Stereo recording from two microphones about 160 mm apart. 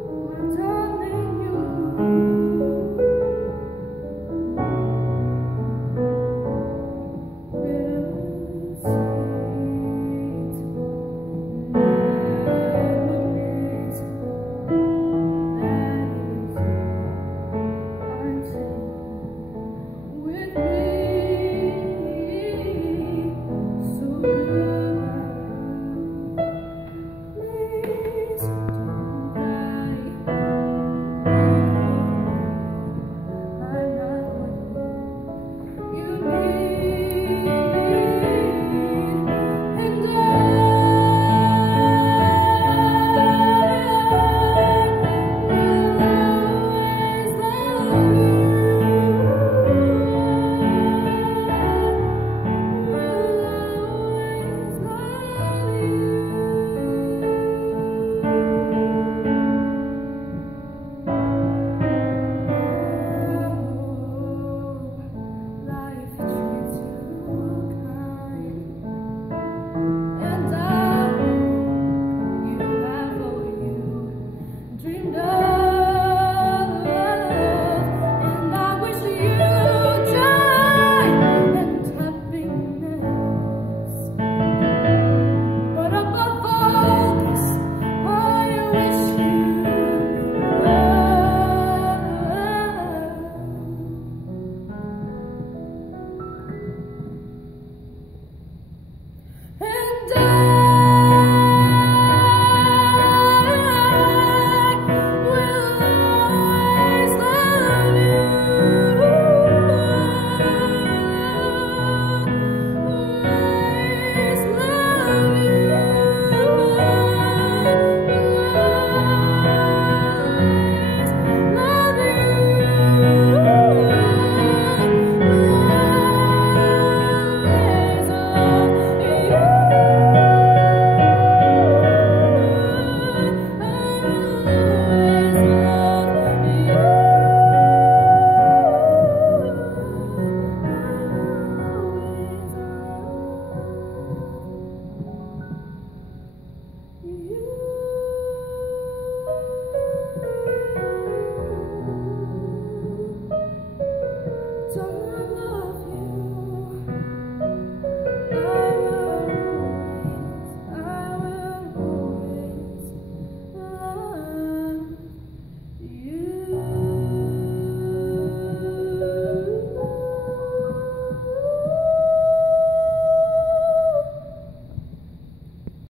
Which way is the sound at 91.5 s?
10° left (ahead or behind).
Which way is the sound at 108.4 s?
50° right (ahead or behind).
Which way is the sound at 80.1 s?
15° left (ahead or behind).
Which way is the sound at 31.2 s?
45° right (ahead or behind).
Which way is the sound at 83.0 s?
40° right (ahead or behind).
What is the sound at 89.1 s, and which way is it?
Music, 40° right (ahead or behind).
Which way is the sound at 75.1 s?
15° left (ahead or behind).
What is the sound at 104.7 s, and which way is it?
Music, 40° right (ahead or behind).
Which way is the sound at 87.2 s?
45° right (ahead or behind).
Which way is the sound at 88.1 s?
15° left (ahead or behind).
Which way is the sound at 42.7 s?
45° right (ahead or behind).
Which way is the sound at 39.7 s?
15° left (ahead or behind).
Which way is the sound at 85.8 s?
15° left (ahead or behind).